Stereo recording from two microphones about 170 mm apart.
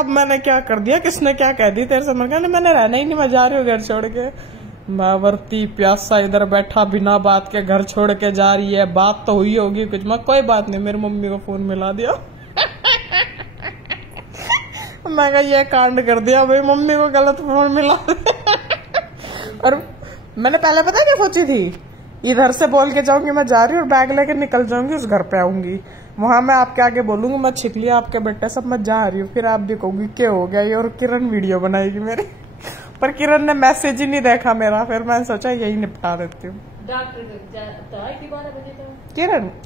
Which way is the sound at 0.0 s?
45° right (ahead or behind).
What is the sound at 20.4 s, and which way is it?
Speech, 25° right (ahead or behind).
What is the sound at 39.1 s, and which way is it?
Speech, 20° right (ahead or behind).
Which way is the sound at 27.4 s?
40° right (ahead or behind).